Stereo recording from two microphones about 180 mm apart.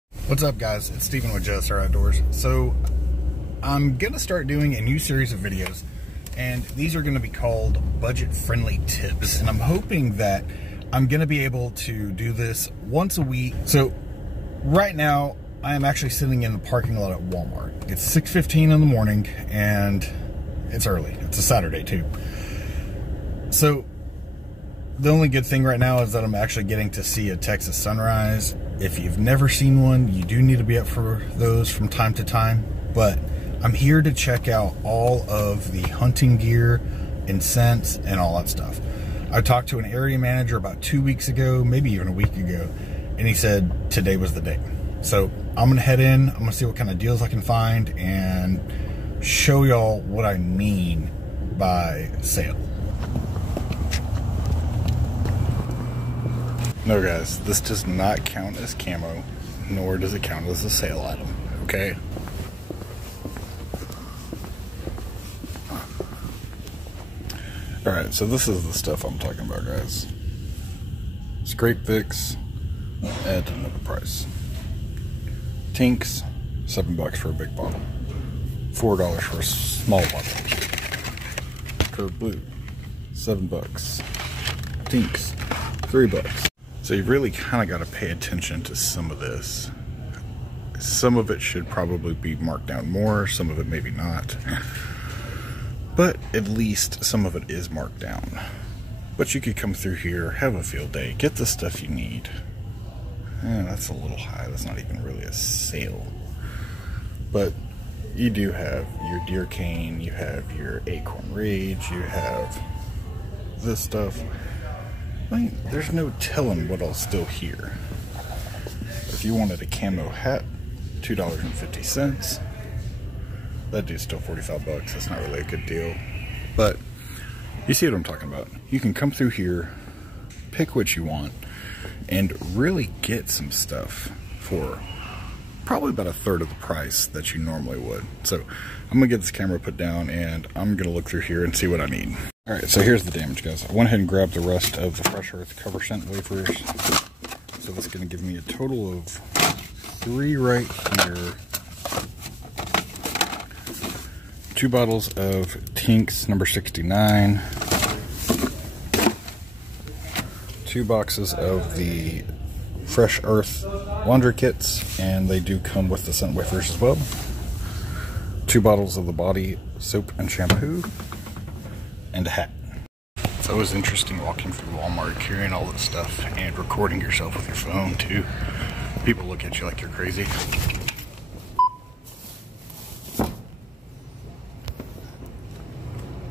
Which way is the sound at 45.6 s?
Centre (ahead or behind).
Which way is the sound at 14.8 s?
Centre (ahead or behind).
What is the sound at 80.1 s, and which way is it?
Vehicle, 65° left (ahead or behind).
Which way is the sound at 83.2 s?
15° right (ahead or behind).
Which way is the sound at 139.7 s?
Centre (ahead or behind).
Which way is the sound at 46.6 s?
Centre (ahead or behind).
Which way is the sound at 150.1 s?
15° left (ahead or behind).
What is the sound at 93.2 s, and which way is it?
Speech, 5° left (ahead or behind).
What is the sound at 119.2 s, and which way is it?
Speech, centre (ahead or behind).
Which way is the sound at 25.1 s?
Centre (ahead or behind).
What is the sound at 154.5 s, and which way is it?
Speech, 5° left (ahead or behind).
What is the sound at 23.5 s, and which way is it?
Speech, centre (ahead or behind).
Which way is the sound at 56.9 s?
5° left (ahead or behind).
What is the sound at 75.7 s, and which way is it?
Speech, centre (ahead or behind).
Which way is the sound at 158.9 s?
60° left (ahead or behind).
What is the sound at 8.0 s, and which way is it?
Speech, 10° left (ahead or behind).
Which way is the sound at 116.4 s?
Centre (ahead or behind).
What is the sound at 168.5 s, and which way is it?
Speech, centre (ahead or behind).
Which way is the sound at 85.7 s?
15° right (ahead or behind).